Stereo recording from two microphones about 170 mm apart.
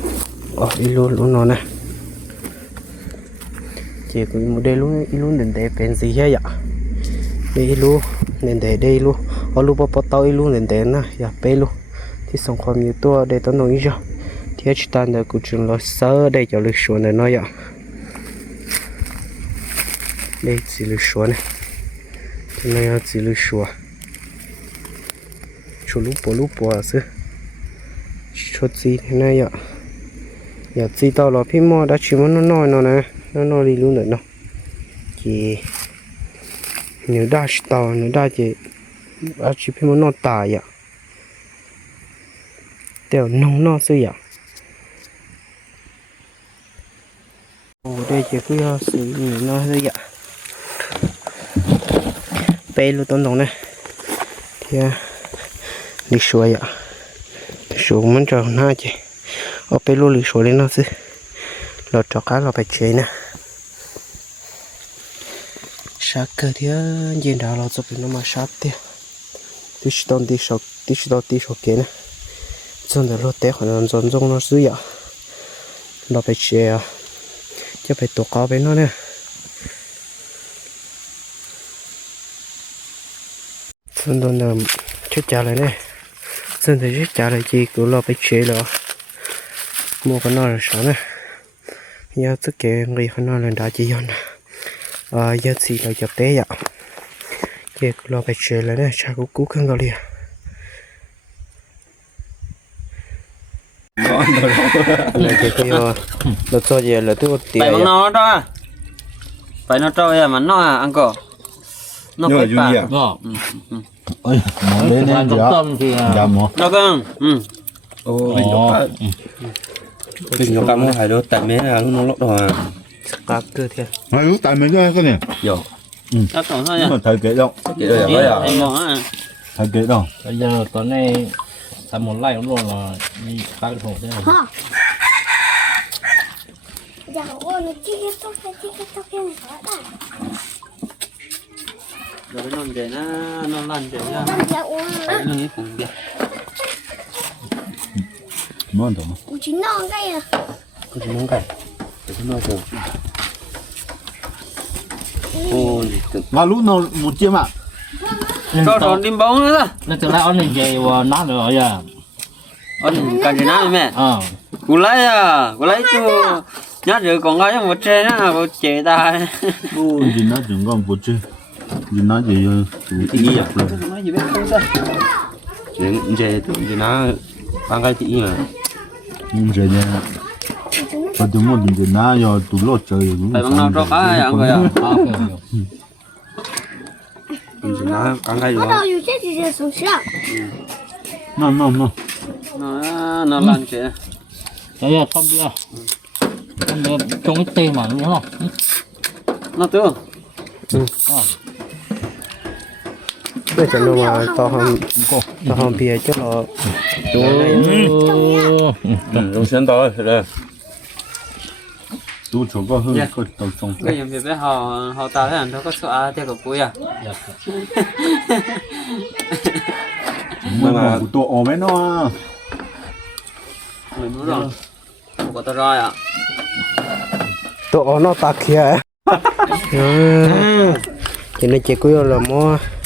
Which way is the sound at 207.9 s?
80° right.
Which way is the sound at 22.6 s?
10° right (ahead or behind).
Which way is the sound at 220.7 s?
15° left (ahead or behind).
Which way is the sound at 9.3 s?
10° left (ahead or behind).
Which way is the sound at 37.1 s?
Centre (ahead or behind).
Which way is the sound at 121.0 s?
45° left (ahead or behind).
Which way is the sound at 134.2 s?
80° right.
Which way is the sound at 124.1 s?
75° left (ahead or behind).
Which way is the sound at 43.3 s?
Centre (ahead or behind).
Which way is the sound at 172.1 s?
20° left (ahead or behind).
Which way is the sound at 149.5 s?
Centre (ahead or behind).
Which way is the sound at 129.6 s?
30° left (ahead or behind).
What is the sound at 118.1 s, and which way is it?
Speech, 30° left (ahead or behind).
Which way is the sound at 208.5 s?
90° right.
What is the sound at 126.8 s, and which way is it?
Speech, 35° left (ahead or behind).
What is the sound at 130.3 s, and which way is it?
Speech, 25° right (ahead or behind).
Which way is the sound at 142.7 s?
10° left (ahead or behind).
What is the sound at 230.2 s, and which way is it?
Speech, 75° left (ahead or behind).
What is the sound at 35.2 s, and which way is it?
Speech, 10° left (ahead or behind).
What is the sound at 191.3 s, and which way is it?
Speech, 15° left (ahead or behind).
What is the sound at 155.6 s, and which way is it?
Speech, 5° left (ahead or behind).